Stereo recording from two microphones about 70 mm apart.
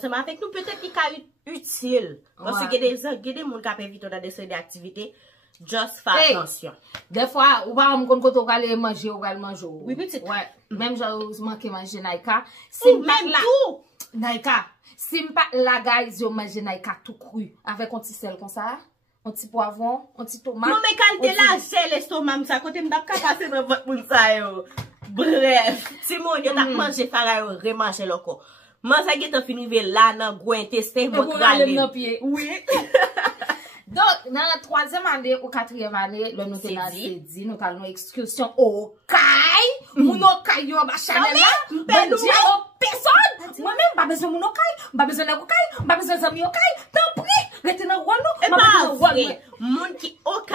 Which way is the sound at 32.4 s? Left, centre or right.
Right.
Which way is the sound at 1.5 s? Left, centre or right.
Right.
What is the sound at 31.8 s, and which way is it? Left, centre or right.
Speech, left.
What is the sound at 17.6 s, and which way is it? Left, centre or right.
A woman's voice, left.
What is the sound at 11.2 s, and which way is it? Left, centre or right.
Speech, left.